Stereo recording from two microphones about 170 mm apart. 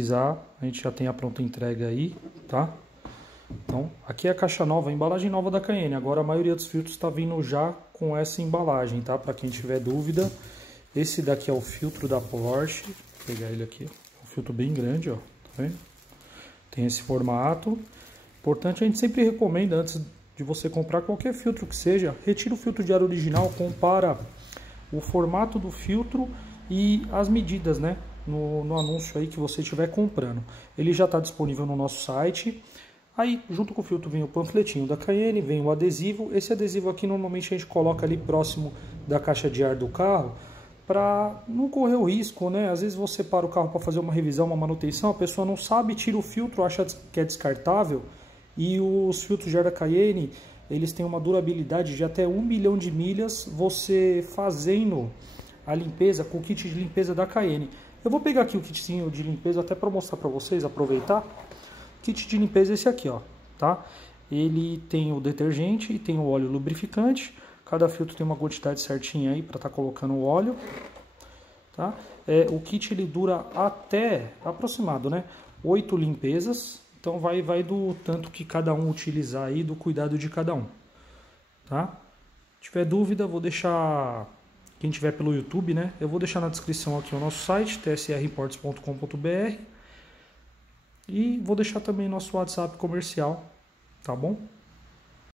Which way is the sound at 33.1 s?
5° right (ahead or behind).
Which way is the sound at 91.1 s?
Centre (ahead or behind).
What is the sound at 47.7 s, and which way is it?
A man's voice, 20° right (ahead or behind).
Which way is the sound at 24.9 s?
10° right (ahead or behind).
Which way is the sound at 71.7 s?
10° right (ahead or behind).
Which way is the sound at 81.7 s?
Centre (ahead or behind).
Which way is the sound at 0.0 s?
10° right (ahead or behind).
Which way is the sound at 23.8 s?
20° right (ahead or behind).